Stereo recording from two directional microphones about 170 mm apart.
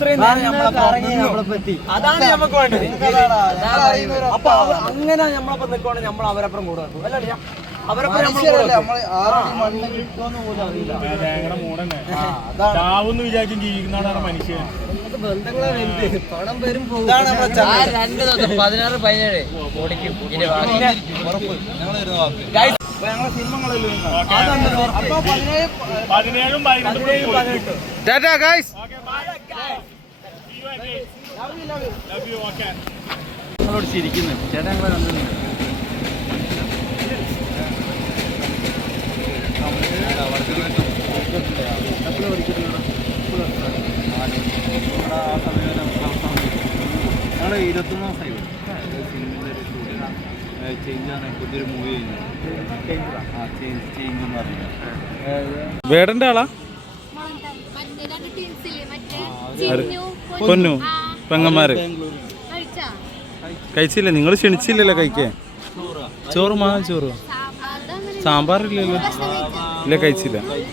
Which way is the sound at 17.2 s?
35° right (ahead or behind).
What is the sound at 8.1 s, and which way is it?
A man's voice, 25° right (ahead or behind).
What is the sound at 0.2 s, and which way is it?
Speech, 10° right (ahead or behind).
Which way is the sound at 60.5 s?
5° right (ahead or behind).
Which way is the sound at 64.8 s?
25° right (ahead or behind).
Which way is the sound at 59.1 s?
10° right (ahead or behind).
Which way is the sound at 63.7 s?
10° right (ahead or behind).